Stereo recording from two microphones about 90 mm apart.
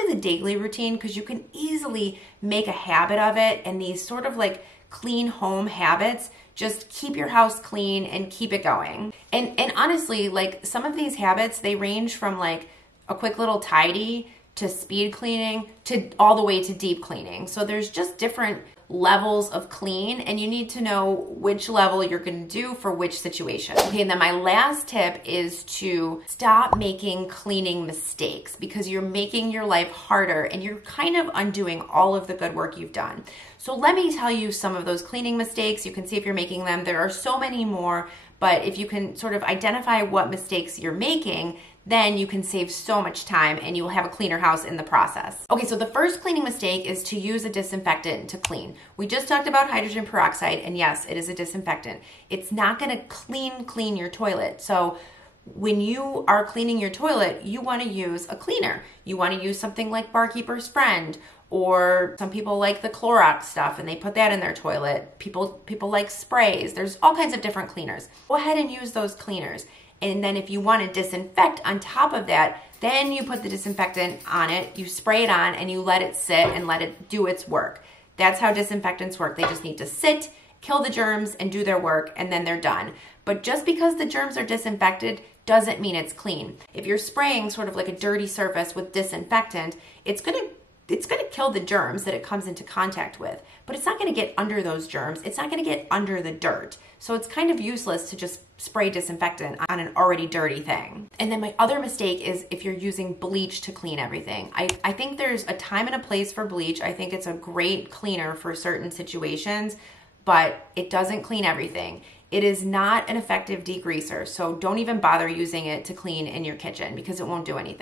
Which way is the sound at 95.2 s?
10° right (ahead or behind).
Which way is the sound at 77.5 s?
10° left (ahead or behind).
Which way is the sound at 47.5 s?
5° right (ahead or behind).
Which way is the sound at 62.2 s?
10° right (ahead or behind).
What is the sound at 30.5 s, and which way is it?
A woman's voice, 10° right (ahead or behind).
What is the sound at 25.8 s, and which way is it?
A woman's voice, 20° right (ahead or behind).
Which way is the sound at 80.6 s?
10° right (ahead or behind).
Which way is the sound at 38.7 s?
10° right (ahead or behind).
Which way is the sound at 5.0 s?
15° right (ahead or behind).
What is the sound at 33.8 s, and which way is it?
A woman's voice, 10° right (ahead or behind).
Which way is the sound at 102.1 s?
15° right (ahead or behind).